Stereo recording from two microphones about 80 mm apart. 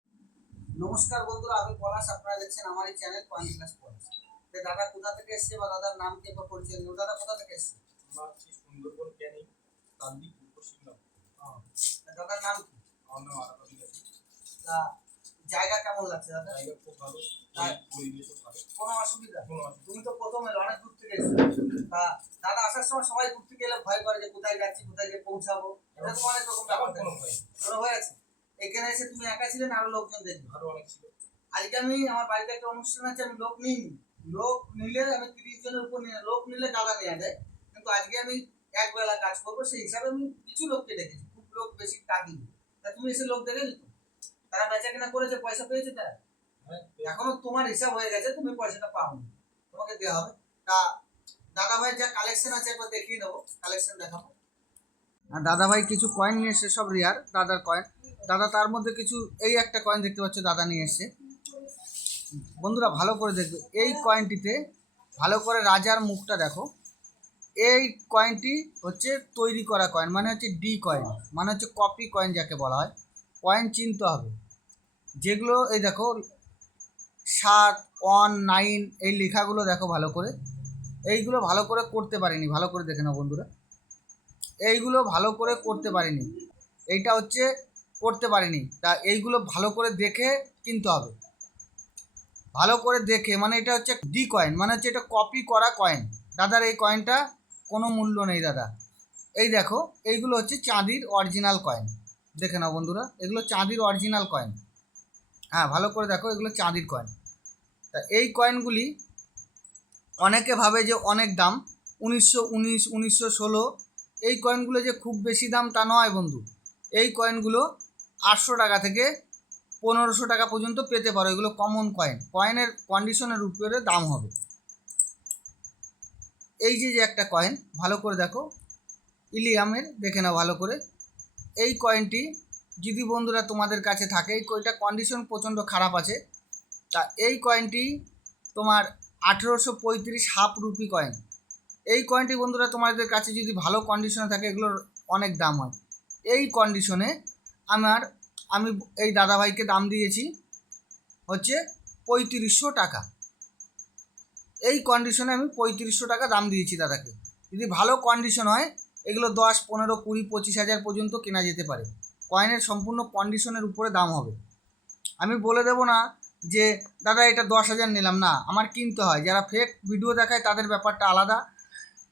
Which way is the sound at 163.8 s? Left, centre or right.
Left.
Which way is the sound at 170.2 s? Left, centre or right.
Left.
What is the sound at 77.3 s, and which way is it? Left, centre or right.
Speech, left.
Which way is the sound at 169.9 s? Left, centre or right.
Centre.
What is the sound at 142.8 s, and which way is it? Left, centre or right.
Speech, centre.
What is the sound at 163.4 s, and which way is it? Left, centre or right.
Speech, centre.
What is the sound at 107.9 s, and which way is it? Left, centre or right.
A man's voice, left.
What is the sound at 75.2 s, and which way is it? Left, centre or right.
Speech, left.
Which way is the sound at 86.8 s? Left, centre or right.
Left.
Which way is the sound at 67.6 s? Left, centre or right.
Left.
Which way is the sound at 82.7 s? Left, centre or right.
Centre.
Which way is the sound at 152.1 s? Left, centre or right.
Left.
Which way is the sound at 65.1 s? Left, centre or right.
Left.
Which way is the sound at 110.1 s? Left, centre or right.
Left.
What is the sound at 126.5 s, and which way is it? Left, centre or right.
A man's voice, left.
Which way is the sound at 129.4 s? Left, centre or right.
Left.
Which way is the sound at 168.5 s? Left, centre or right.
Left.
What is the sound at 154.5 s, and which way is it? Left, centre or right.
Speech, left.